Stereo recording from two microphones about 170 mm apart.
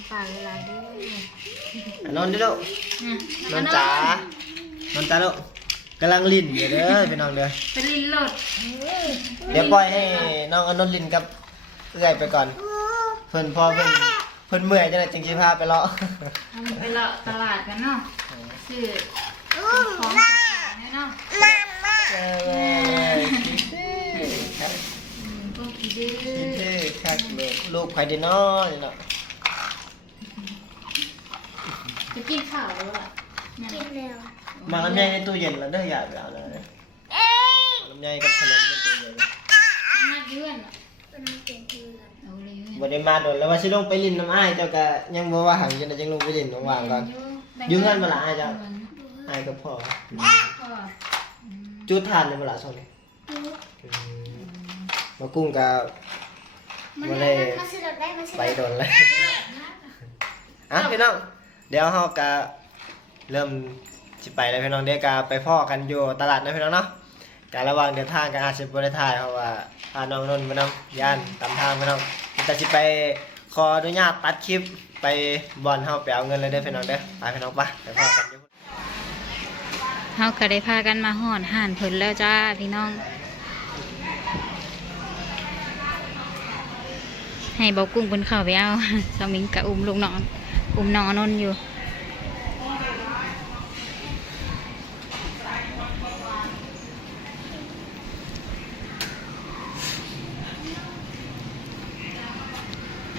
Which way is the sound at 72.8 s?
10° left (ahead or behind).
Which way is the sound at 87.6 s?
5° right (ahead or behind).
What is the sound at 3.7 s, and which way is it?
Speech, centre (ahead or behind).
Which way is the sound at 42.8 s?
25° left (ahead or behind).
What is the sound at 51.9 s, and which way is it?
Speech, 30° left (ahead or behind).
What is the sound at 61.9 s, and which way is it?
Speech, 10° left (ahead or behind).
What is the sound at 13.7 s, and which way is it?
Speech, centre (ahead or behind).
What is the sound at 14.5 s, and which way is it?
A man's voice, 25° left (ahead or behind).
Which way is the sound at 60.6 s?
10° left (ahead or behind).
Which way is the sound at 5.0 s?
15° left (ahead or behind).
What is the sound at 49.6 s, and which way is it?
Speech, 30° left (ahead or behind).